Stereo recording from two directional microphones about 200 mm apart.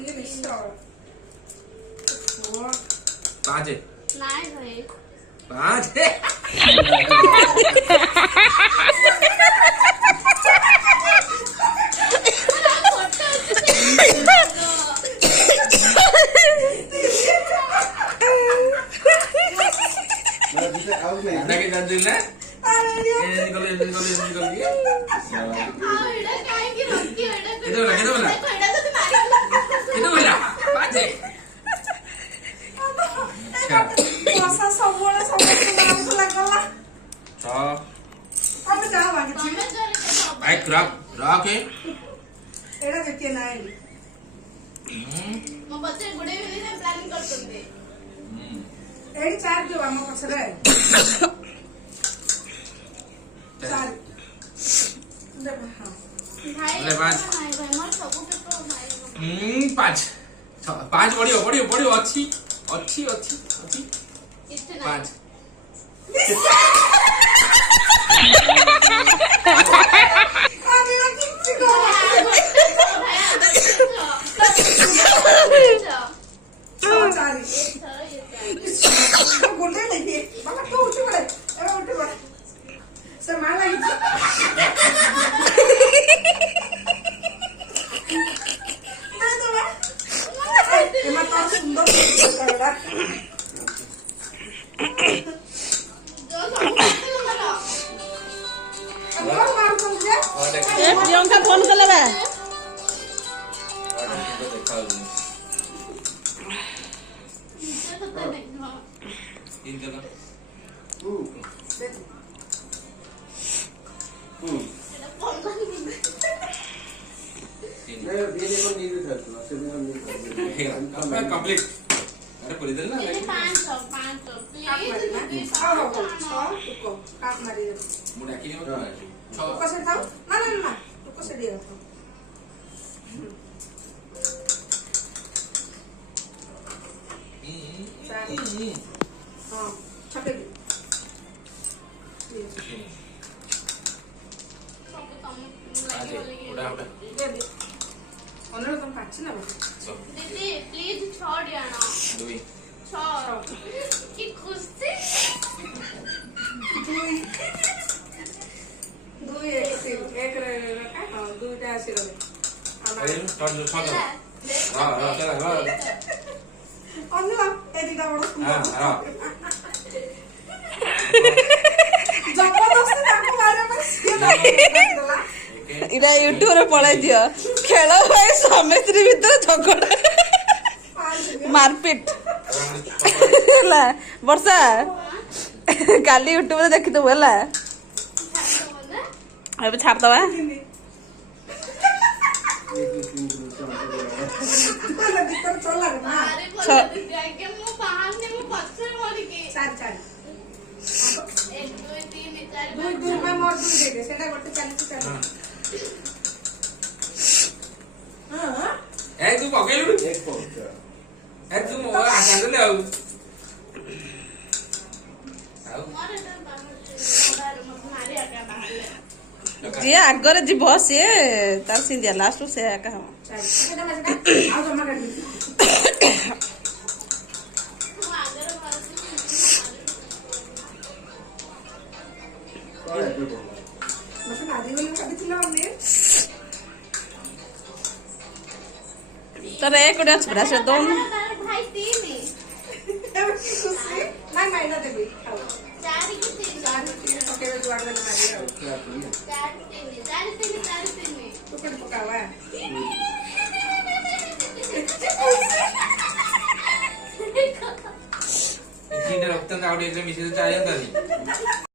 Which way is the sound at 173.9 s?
10° left (ahead or behind).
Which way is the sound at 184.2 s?
Centre (ahead or behind).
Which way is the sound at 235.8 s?
50° left (ahead or behind).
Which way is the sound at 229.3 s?
45° left (ahead or behind).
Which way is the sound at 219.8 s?
40° left (ahead or behind).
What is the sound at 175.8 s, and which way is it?
A woman's voice, 20° left (ahead or behind).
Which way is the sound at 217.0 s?
50° left (ahead or behind).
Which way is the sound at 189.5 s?
10° left (ahead or behind).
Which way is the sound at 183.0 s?
30° left (ahead or behind).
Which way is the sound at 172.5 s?
10° left (ahead or behind).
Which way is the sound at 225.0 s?
35° left (ahead or behind).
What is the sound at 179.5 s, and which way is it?
Giggle, 35° left (ahead or behind).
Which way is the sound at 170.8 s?
5° left (ahead or behind).